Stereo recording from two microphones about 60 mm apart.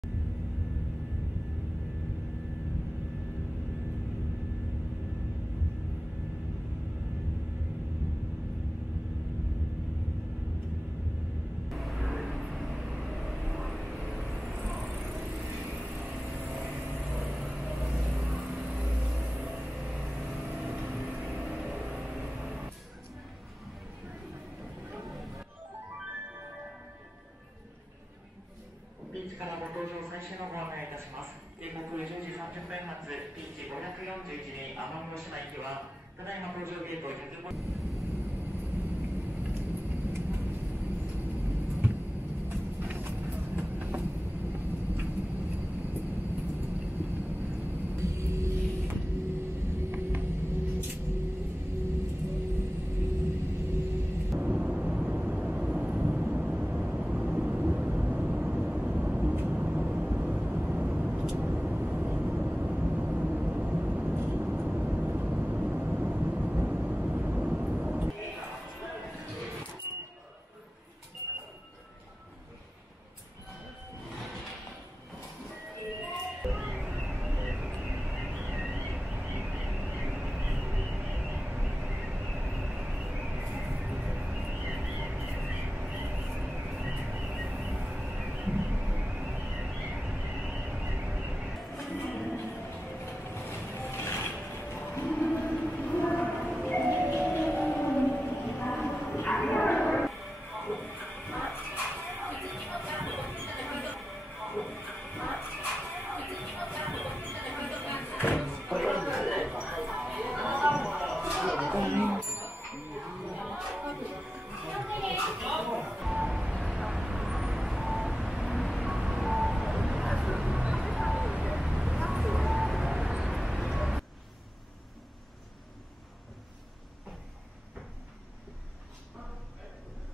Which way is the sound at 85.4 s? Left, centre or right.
Centre.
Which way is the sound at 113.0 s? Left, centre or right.
Centre.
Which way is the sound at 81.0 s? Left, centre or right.
Right.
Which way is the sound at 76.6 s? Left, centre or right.
Centre.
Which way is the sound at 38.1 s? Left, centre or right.
Right.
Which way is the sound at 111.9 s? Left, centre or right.
Right.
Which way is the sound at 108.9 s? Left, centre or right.
Centre.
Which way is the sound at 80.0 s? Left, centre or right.
Right.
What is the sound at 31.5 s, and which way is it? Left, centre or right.
A man's voice, right.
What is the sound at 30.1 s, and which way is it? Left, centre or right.
A man's voice, right.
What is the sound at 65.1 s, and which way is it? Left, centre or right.
Vehicle, right.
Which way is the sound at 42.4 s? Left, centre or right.
Right.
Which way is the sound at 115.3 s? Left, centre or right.
Centre.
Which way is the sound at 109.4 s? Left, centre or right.
Right.